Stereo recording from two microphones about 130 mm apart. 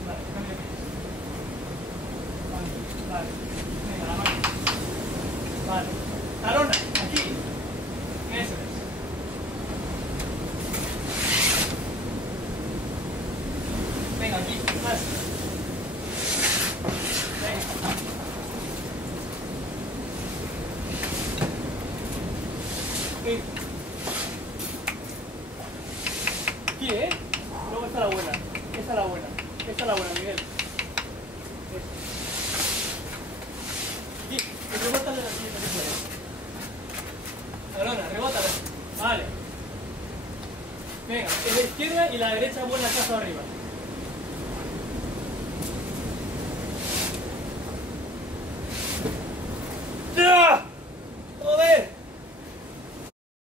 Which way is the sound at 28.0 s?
15° right (ahead or behind).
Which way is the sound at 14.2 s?
15° right (ahead or behind).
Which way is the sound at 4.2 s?
10° right (ahead or behind).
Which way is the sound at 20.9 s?
15° right (ahead or behind).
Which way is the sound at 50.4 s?
15° right (ahead or behind).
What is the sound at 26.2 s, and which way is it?
Typing, 10° right (ahead or behind).